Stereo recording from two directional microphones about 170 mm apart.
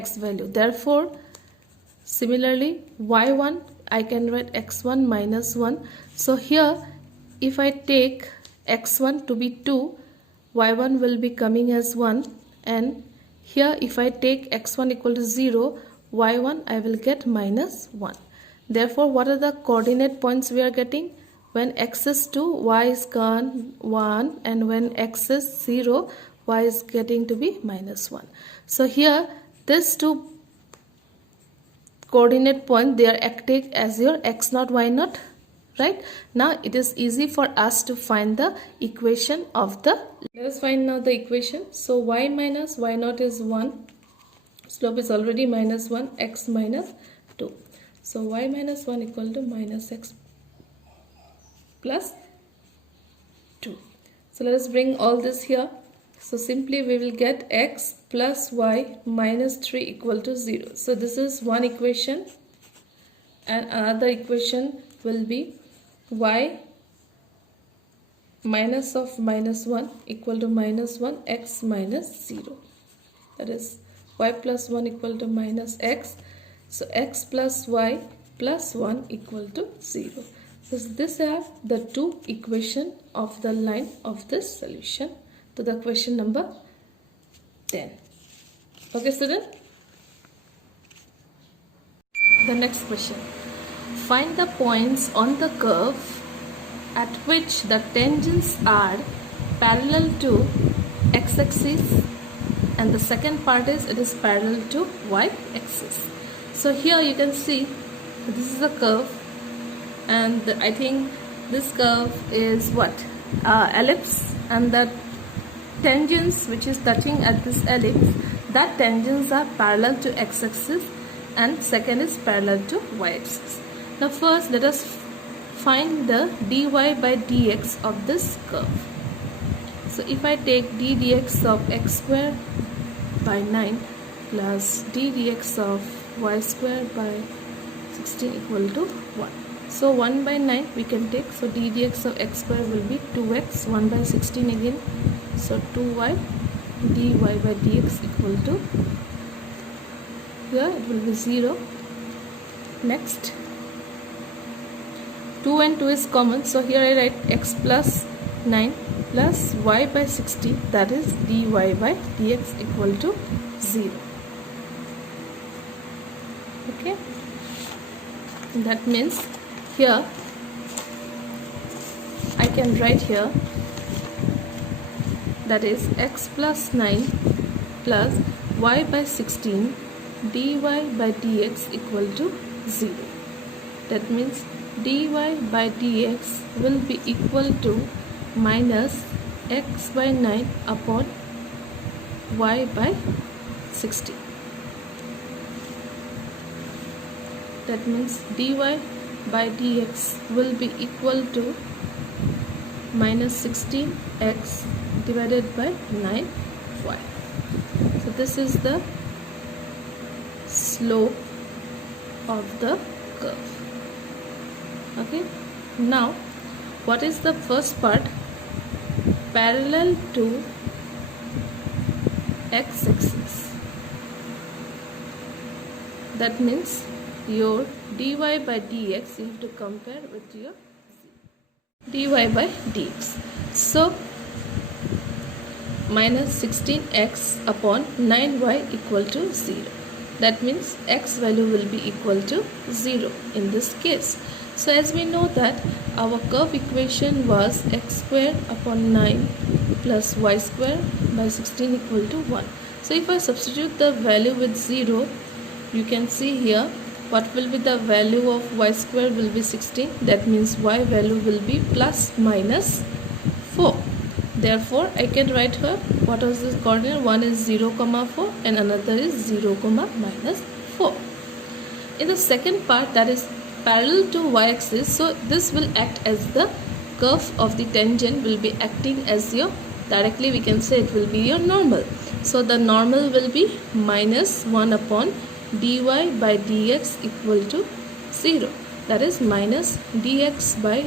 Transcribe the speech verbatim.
x value. Therefore, similarly, y one, I can write x one minus one. So here, if I take x one to be two, y one will be coming as one, and here if I take x one equal to zero, y one I will get minus one. Therefore, what are the coordinate points we are getting? When x is two, y is gone one, and when x is zero, y is getting to be minus one. So here, these two coordinate points, they are acting as your x naught, y naught, right? Now it is easy for us to find the equation of the, let us find now the equation. So y minus y naught is one, slope is already minus one, x minus two. So y minus one equal to minus x plus two. So let us bring all this here. So simply we will get x plus y minus three equal to zero. So this is one equation, and another equation will be y minus of minus one equal to minus one, x minus zero. That is y plus one equal to minus x. So x plus y plus one equal to zero. So these are the two equations of the line of this solution to the question number ten. Okay, student? The next question. Find the points on the curve at which the tangents are parallel to x-axis, and the second part is it is parallel to y-axis. So here you can see this is a curve, and I think this curve is what? Uh, ellipse, and that tangents which is touching at this ellipse, that tangents are parallel to x-axis, and second is parallel to y-axis. Now first let us find the dy by dx of this curve. So if I take d dx of x square by nine plus d dx of y square by sixteen equal to one. So one by nine we can take, so d dx of x square will be two x, one by sixteen again, so two y, dy by dx equal to, here it will be zero. Next, two and two is common, so here I write x plus nine plus y by sixty, that is dy by dx equal to zero. Okay, that means here I can write here, that is x plus nine plus y by sixteen dy by dx equal to zero. That means dy by dx will be equal to minus x by nine upon y by sixteen. That means dy by dx will be equal to minus sixteen x divided by nine y. So this is the slope of the curve. Okay, now what is the first part? Parallel to x-axis. That means your dy by dx you have to compare with your dy by dx. So minus sixteen x upon nine y equal to zero. That means x value will be equal to zero in this case. So as we know that our curve equation was x square upon nine plus y square by sixteen equal to one. So if I substitute the value with zero, you can see here what will be the value of y square will be sixteen. That means y value will be plus minus four. Therefore I can write here what was this coordinate? One is zero comma four and another is zero comma minus four. In the second part, that is parallel to y-axis, so this will act as the curve of the tangent will be acting as your, directly we can say it will be your normal. So the normal will be minus one upon dy by dx equal to zero, that is minus dx by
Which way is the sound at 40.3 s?
35° right (ahead or behind).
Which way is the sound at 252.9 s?
25° right (ahead or behind).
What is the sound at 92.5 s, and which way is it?
A woman's voice, 25° right (ahead or behind).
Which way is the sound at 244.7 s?
30° right (ahead or behind).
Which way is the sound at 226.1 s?
25° right (ahead or behind).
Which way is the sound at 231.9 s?
25° right (ahead or behind).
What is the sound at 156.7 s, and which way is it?
A woman's voice, 25° right (ahead or behind).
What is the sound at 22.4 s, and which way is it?
A woman's voice, 25° right (ahead or behind).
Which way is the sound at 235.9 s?
30° right (ahead or behind).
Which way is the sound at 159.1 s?
25° right (ahead or behind).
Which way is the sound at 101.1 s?
25° right (ahead or behind).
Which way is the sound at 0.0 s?
20° right (ahead or behind).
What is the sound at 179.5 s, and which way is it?
Speech, 25° right (ahead or behind).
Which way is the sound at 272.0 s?
25° right (ahead or behind).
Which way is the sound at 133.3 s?
25° right (ahead or behind).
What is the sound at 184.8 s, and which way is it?
Speech, 30° right (ahead or behind).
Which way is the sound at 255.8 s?
30° right (ahead or behind).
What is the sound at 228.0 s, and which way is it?
A woman's voice, 25° right (ahead or behind).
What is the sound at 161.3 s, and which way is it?
A woman's voice, 25° right (ahead or behind).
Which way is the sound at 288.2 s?
30° right (ahead or behind).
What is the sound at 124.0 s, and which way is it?
A woman's voice, 30° right (ahead or behind).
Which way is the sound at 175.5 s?
25° right (ahead or behind).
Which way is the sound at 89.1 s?
35° right (ahead or behind).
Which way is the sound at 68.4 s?
35° right (ahead or behind).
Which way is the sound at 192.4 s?
30° right (ahead or behind).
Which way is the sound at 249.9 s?
30° right (ahead or behind).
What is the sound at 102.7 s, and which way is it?
A woman's voice, 25° right (ahead or behind).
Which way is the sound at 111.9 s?
25° right (ahead or behind).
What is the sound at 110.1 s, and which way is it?
A woman's voice, 25° right (ahead or behind).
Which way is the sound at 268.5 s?
25° right (ahead or behind).